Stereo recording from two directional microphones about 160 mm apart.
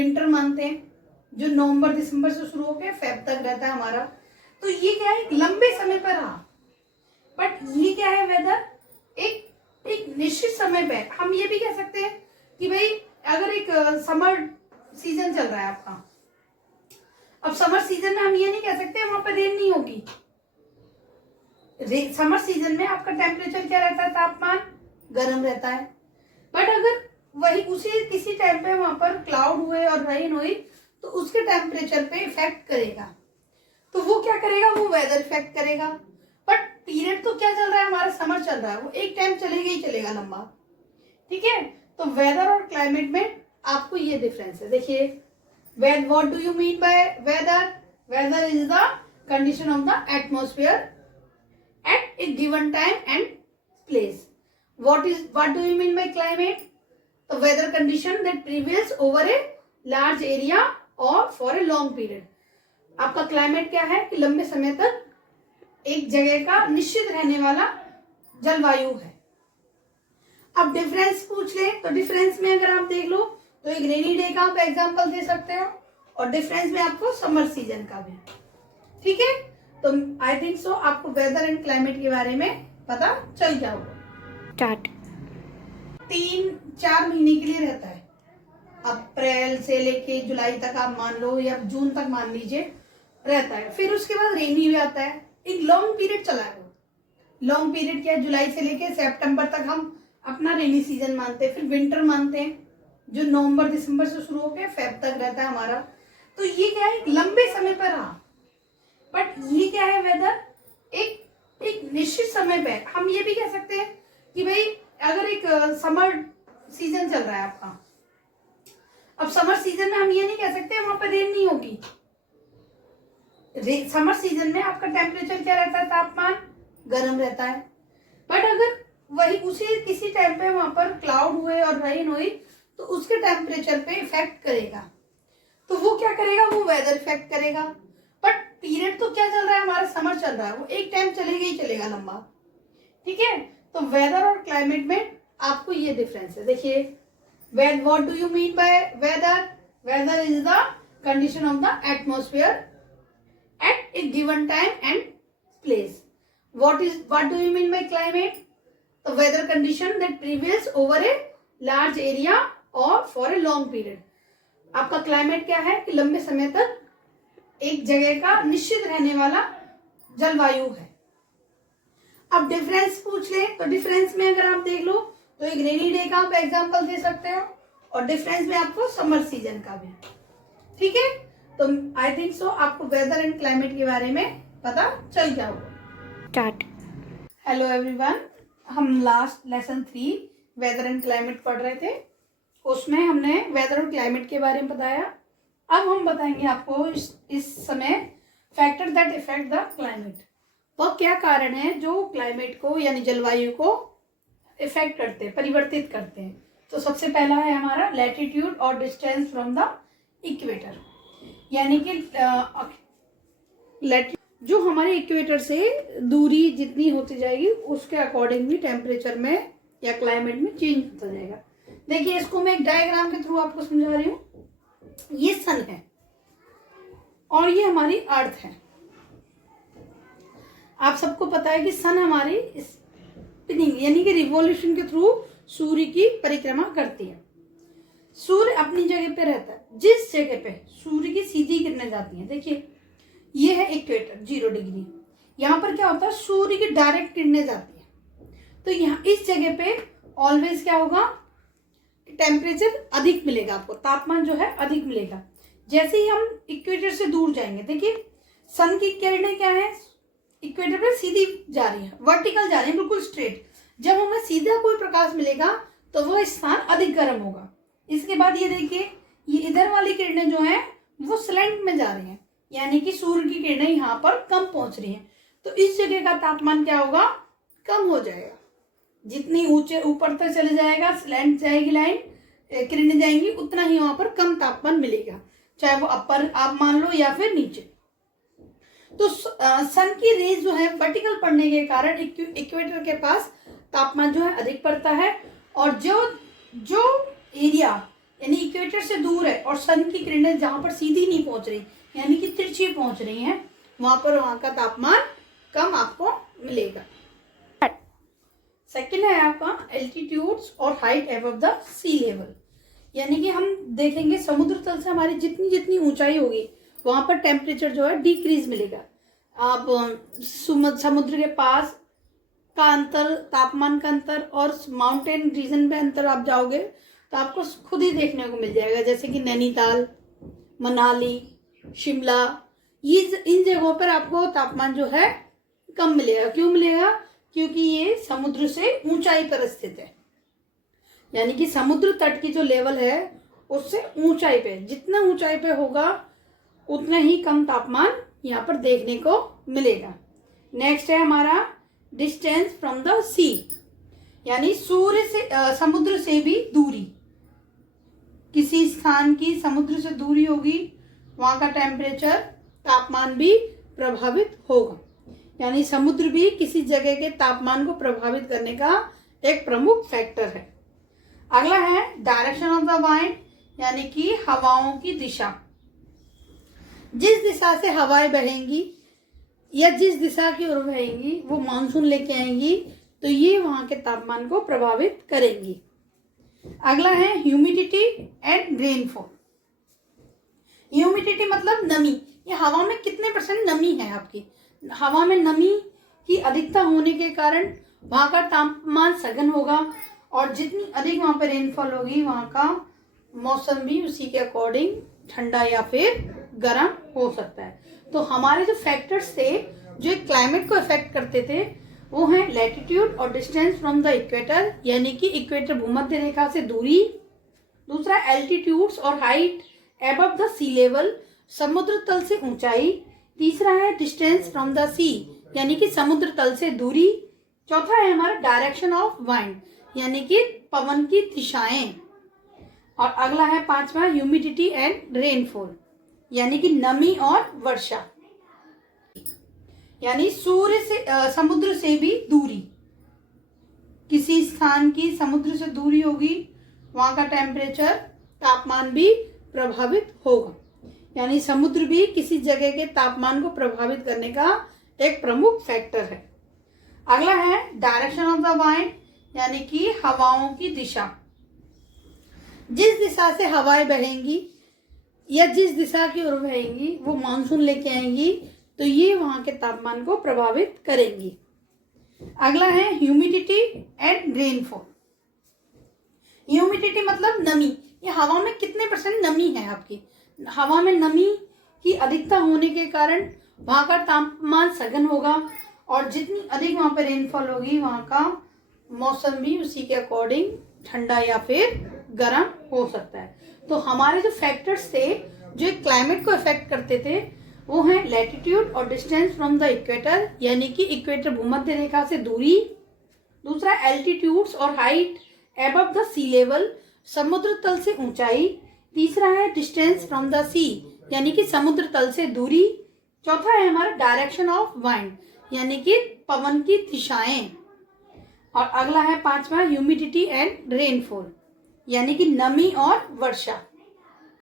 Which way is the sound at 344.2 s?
35° right (ahead or behind).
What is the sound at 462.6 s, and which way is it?
A woman's voice, 30° right (ahead or behind).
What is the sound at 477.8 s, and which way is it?
A woman's voice, 25° right (ahead or behind).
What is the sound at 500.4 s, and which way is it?
A woman's voice, 30° right (ahead or behind).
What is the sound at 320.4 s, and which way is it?
A woman's voice, 45° right (ahead or behind).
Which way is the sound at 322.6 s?
40° right (ahead or behind).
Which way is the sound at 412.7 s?
25° right (ahead or behind).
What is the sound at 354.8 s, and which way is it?
A woman's voice, 30° right (ahead or behind).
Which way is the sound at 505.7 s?
30° right (ahead or behind).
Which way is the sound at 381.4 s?
30° right (ahead or behind).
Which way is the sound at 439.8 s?
30° right (ahead or behind).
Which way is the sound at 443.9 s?
25° right (ahead or behind).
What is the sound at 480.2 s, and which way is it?
A woman's voice, 25° right (ahead or behind).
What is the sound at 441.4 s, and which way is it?
A woman's voice, 25° right (ahead or behind).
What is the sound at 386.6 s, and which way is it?
A woman's voice, 30° right (ahead or behind).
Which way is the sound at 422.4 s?
20° right (ahead or behind).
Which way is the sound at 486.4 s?
20° right (ahead or behind).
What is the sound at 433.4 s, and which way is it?
A woman's voice, 20° right (ahead or behind).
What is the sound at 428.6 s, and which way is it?
A woman's voice, 35° right (ahead or behind).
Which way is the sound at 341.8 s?
30° right (ahead or behind).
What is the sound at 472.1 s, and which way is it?
A woman's voice, 35° right (ahead or behind).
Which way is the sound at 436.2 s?
25° right (ahead or behind).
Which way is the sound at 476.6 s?
25° right (ahead or behind).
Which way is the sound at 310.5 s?
25° right (ahead or behind).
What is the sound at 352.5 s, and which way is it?
A woman's voice, 35° right (ahead or behind).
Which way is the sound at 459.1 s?
25° right (ahead or behind).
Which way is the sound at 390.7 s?
20° right (ahead or behind).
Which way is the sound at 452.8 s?
35° right (ahead or behind).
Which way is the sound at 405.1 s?
30° right (ahead or behind).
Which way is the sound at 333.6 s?
30° right (ahead or behind).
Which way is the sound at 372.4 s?
25° right (ahead or behind).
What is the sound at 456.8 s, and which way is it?
A woman's voice, 25° right (ahead or behind).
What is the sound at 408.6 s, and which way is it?
A woman's voice, 25° right (ahead or behind).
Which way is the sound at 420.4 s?
30° right (ahead or behind).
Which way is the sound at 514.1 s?
35° right (ahead or behind).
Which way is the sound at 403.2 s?
30° right (ahead or behind).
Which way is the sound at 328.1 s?
40° right (ahead or behind).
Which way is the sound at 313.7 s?
25° right (ahead or behind).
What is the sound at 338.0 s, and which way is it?
A woman's voice, 30° right (ahead or behind).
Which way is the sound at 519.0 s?
20° right (ahead or behind).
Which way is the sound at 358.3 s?
25° right (ahead or behind).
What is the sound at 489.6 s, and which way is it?
A woman's voice, 30° right (ahead or behind).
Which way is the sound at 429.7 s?
35° right (ahead or behind).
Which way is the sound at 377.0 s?
30° right (ahead or behind).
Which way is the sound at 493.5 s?
25° right (ahead or behind).